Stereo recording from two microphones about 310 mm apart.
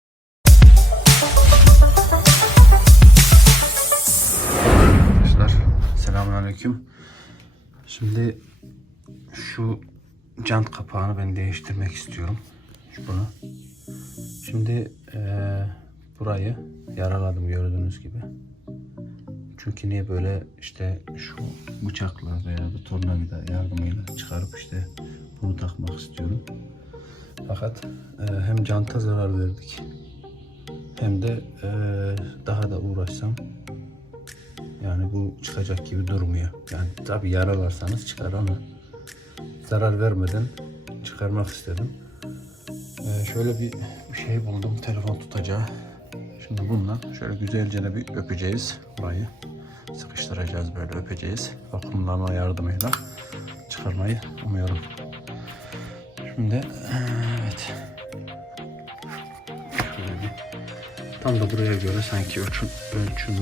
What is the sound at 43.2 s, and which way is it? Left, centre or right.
Speech, centre.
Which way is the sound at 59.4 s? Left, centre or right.
Centre.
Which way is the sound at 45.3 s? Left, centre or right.
Centre.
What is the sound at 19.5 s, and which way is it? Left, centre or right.
Speech, centre.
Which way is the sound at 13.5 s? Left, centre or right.
Centre.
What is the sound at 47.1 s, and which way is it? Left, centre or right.
Speech, centre.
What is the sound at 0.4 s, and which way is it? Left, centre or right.
Music, centre.